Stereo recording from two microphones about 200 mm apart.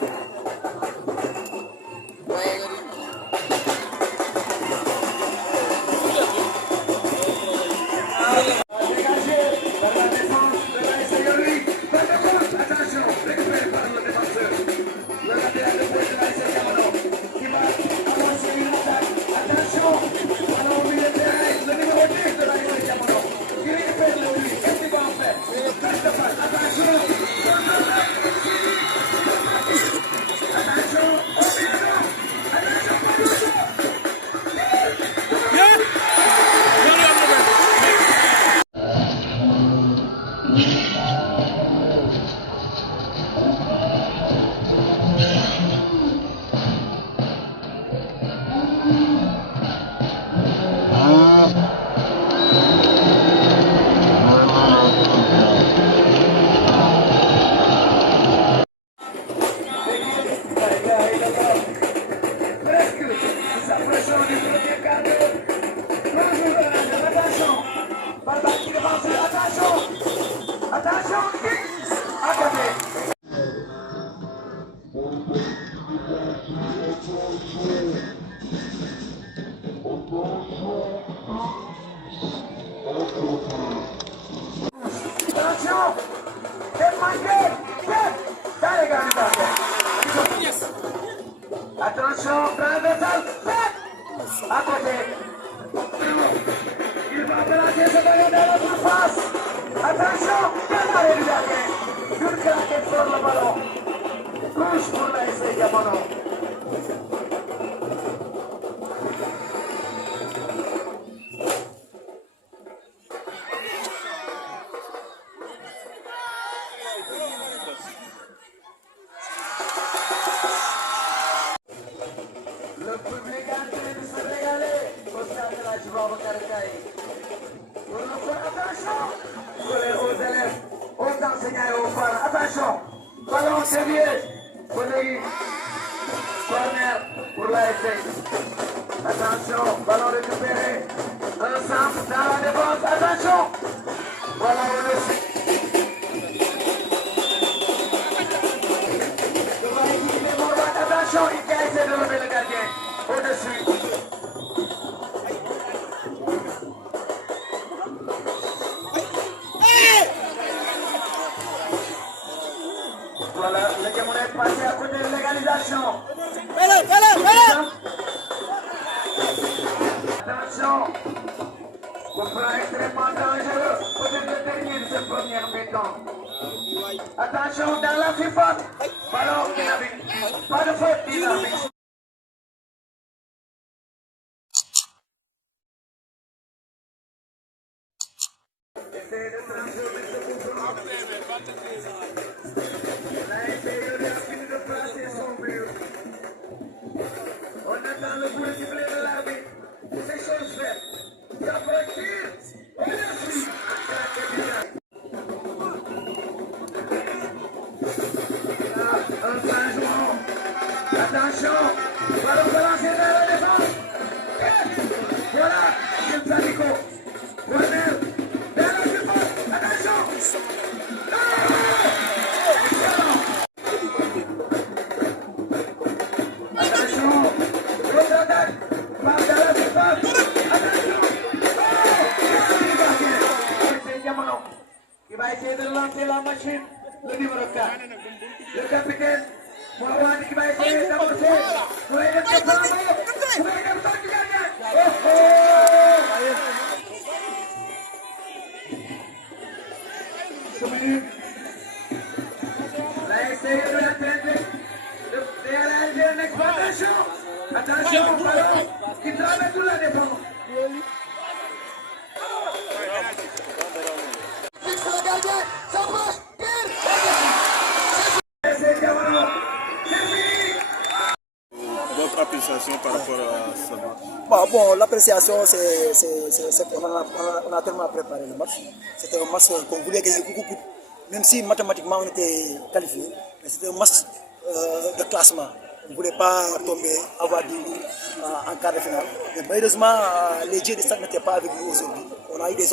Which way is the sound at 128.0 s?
20° left (ahead or behind).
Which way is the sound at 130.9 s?
20° left (ahead or behind).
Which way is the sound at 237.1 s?
35° left (ahead or behind).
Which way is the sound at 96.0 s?
65° left (ahead or behind).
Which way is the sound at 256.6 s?
65° left (ahead or behind).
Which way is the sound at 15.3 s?
55° left (ahead or behind).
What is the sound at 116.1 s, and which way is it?
Crowd, 5° left (ahead or behind).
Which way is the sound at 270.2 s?
65° left (ahead or behind).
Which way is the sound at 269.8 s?
65° left (ahead or behind).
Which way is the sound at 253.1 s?
65° left (ahead or behind).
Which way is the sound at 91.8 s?
Centre (ahead or behind).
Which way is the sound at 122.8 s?
20° left (ahead or behind).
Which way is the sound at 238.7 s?
60° left (ahead or behind).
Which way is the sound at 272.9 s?
60° left (ahead or behind).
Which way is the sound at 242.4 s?
65° left (ahead or behind).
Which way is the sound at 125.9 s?
20° left (ahead or behind).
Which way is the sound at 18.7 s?
35° left (ahead or behind).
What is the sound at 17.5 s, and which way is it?
Bird, 45° left (ahead or behind).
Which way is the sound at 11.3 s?
50° left (ahead or behind).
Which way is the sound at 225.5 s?
65° left (ahead or behind).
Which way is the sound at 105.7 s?
25° left (ahead or behind).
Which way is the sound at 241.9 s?
65° left (ahead or behind).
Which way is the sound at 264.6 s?
20° right (ahead or behind).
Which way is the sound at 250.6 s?
40° left (ahead or behind).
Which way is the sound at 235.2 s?
20° left (ahead or behind).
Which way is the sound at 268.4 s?
65° left (ahead or behind).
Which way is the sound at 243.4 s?
65° left (ahead or behind).